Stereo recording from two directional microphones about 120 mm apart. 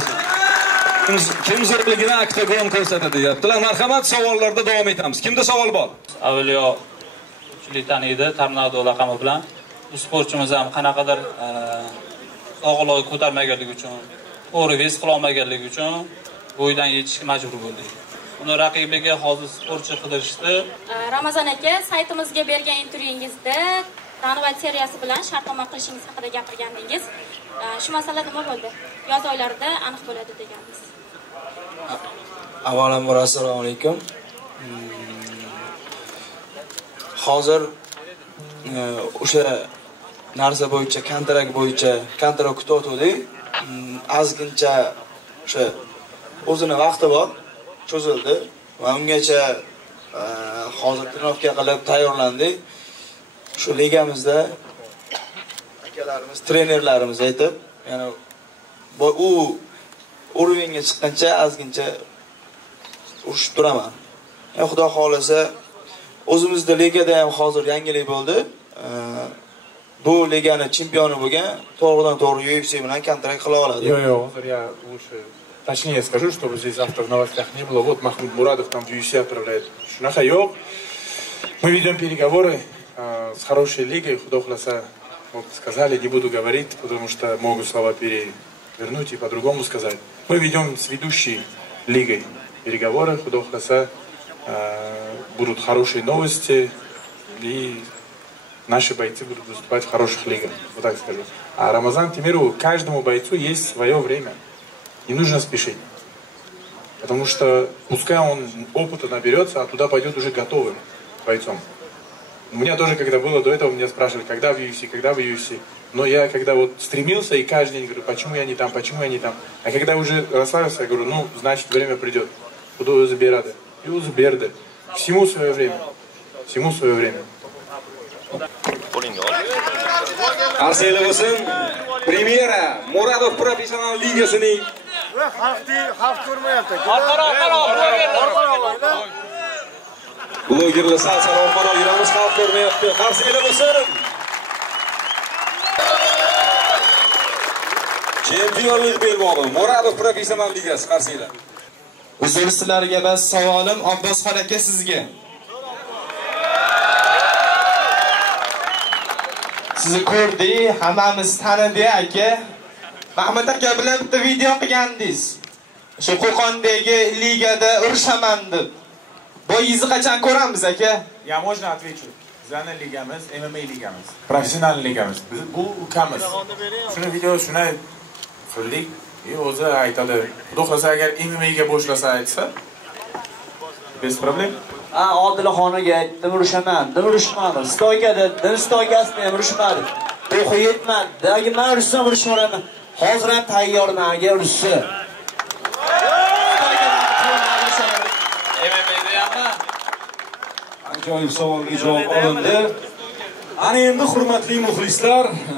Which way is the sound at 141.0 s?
30° left (ahead or behind).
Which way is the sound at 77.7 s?
20° left (ahead or behind).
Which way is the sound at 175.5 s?
15° left (ahead or behind).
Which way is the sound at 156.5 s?
5° left (ahead or behind).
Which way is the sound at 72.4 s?
20° left (ahead or behind).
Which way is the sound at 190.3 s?
15° left (ahead or behind).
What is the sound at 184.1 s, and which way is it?
A man's voice, 5° left (ahead or behind).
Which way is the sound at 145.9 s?
20° left (ahead or behind).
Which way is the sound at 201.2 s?
15° left (ahead or behind).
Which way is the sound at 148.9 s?
30° left (ahead or behind).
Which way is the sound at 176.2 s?
25° left (ahead or behind).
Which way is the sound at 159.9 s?
5° left (ahead or behind).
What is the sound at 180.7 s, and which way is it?
Speech, 15° right (ahead or behind).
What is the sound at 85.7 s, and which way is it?
Speech, 10° left (ahead or behind).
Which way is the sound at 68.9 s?
25° left (ahead or behind).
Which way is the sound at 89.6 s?
10° left (ahead or behind).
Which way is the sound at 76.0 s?
45° right (ahead or behind).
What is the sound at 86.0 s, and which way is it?
Speech, 20° left (ahead or behind).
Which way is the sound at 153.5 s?
20° right (ahead or behind).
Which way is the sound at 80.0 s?
15° left (ahead or behind).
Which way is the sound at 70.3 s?
20° left (ahead or behind).